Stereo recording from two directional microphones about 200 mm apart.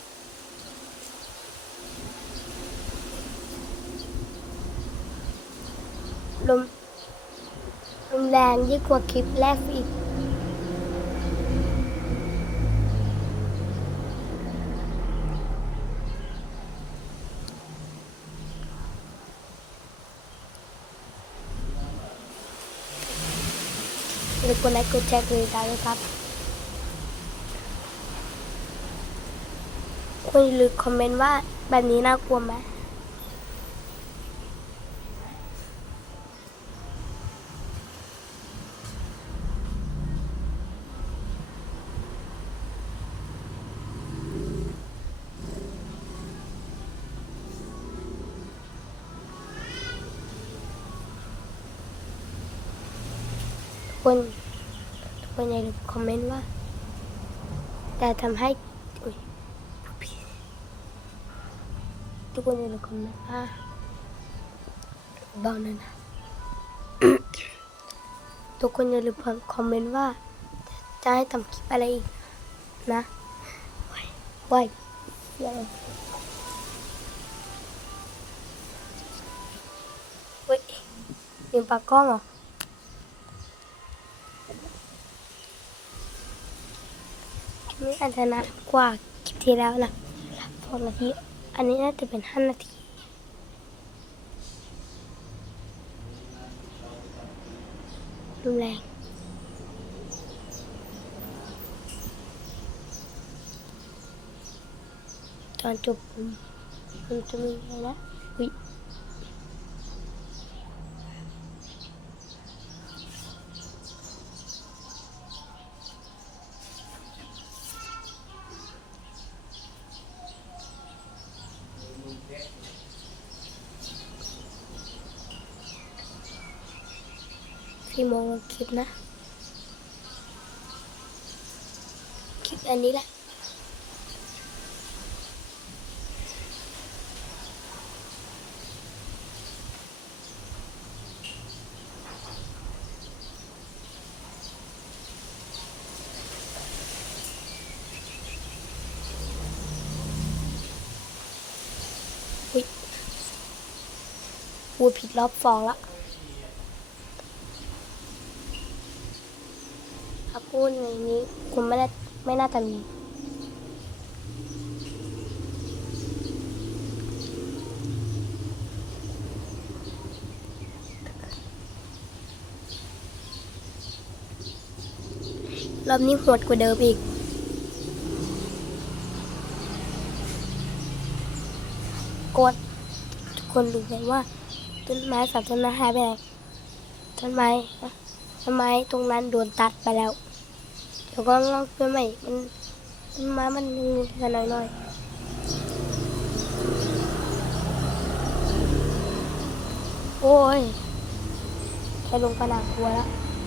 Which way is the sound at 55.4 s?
Centre (ahead or behind).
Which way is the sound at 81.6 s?
10° right (ahead or behind).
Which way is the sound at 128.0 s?
35° left (ahead or behind).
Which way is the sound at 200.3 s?
5° left (ahead or behind).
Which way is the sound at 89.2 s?
5° right (ahead or behind).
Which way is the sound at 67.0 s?
5° right (ahead or behind).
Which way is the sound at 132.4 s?
30° left (ahead or behind).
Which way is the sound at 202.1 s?
10° left (ahead or behind).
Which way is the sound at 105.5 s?
30° left (ahead or behind).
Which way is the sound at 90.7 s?
10° left (ahead or behind).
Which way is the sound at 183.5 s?
15° left (ahead or behind).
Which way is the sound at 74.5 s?
Centre (ahead or behind).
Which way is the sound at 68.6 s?
Centre (ahead or behind).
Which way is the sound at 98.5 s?
5° right (ahead or behind).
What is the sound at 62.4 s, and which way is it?
A woman's voice, 5° right (ahead or behind).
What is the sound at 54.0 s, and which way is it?
Speech, 5° right (ahead or behind).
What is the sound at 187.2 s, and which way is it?
Speech, 10° left (ahead or behind).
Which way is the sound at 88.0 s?
10° left (ahead or behind).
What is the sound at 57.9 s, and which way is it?
Speech, 5° right (ahead or behind).